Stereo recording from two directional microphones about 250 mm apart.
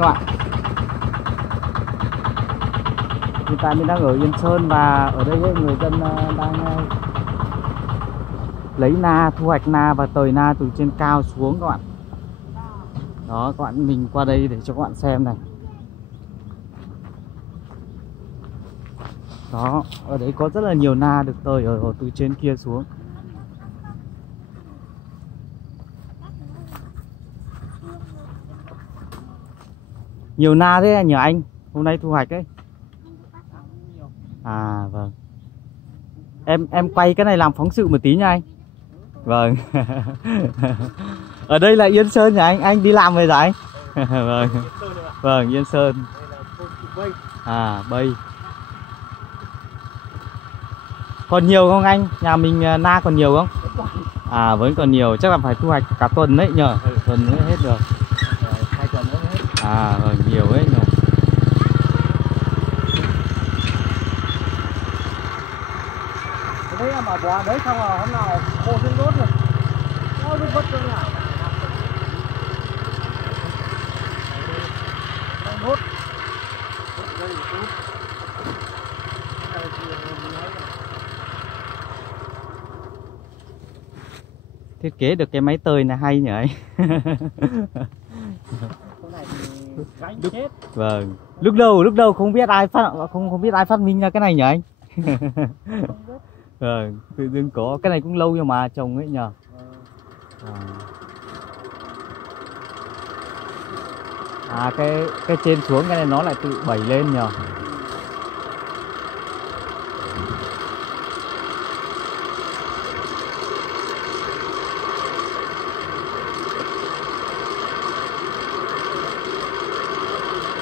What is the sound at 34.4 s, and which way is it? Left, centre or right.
Speech, centre.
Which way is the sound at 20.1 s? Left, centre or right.
Centre.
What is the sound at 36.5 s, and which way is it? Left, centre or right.
Speech, centre.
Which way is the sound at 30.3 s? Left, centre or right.
Centre.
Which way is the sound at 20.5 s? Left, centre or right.
Centre.